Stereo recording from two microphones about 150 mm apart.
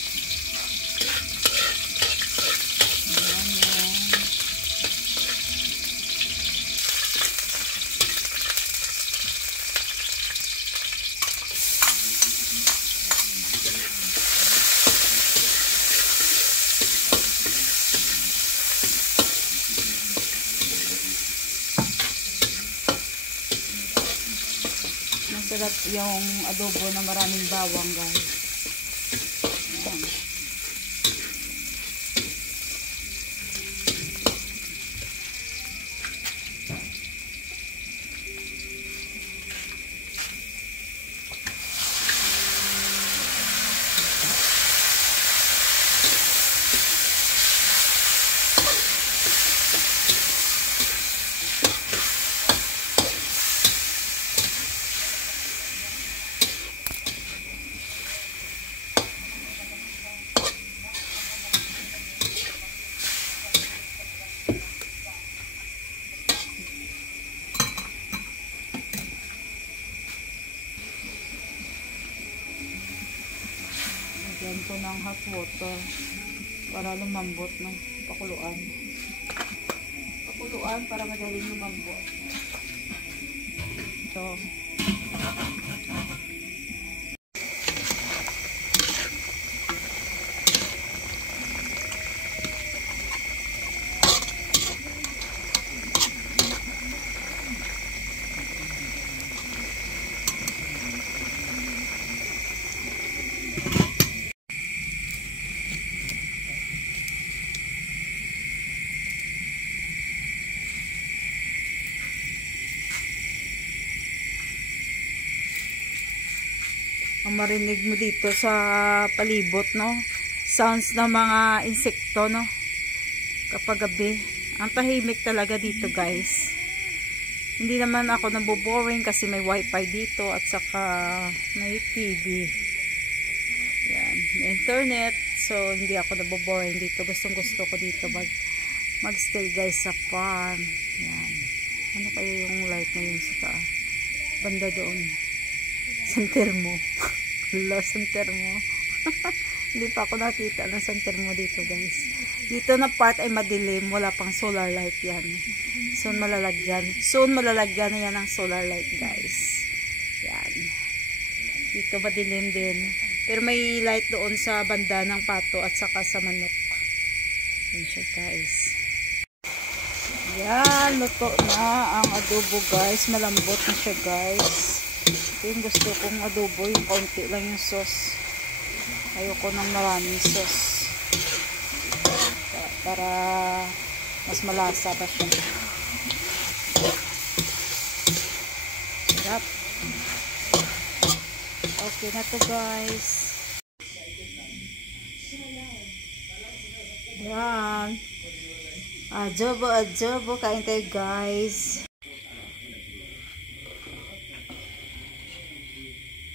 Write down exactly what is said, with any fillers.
Masarap yung adobo na maraming bawang, guys. Ayan. Lagyan ko ng hot water para lumambot ng pakuluan. Pakuluan para madaling lumambot. Ito. Ang marinig mo dito sa palibot, no? Sounds ng mga insekto, no? Kapag gabi. Ang tahimik talaga dito, guys. Hindi naman ako naboboring kasi may wifi dito at saka may T V. Yan. May internet. So, hindi ako naboboring dito. Gustong gusto ko dito mag magstay, guys, sa farm. Yan. Ano kaya yung light na yun sa taas? Banda doon. Santermo. Hello, santermo. Hindi pa ako nakita ng santermo dito, guys. Dito na part ay madilim. Wala pang solar light yan. Soon malalagyan. Soon malalagyan na yan ng solar light, guys. Yan. Dito madilim din. Pero may light doon sa banda ng pato at saka sa manok. Yan siya, guys. Yan. Luto na ang adobo, guys. Malambot na siya, guys. Yung gusto kong adobo, yung kaunti lang yung sauce. Ayoko ng maraming sauce. Para mas malasa pa siya. Sarap. Okay na to, guys. Yan. Adobo, adobo. Kain tayo, guys.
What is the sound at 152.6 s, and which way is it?
Speech, 20° right (ahead or behind).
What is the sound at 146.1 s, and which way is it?
Speech, 25° right (ahead or behind).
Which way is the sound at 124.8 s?
10° right (ahead or behind).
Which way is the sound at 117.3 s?
25° right (ahead or behind).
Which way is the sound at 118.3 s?
10° left (ahead or behind).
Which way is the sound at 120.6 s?
5° right (ahead or behind).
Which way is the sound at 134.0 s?
5° left (ahead or behind).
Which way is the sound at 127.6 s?
10° right (ahead or behind).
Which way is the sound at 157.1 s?
20° right (ahead or behind).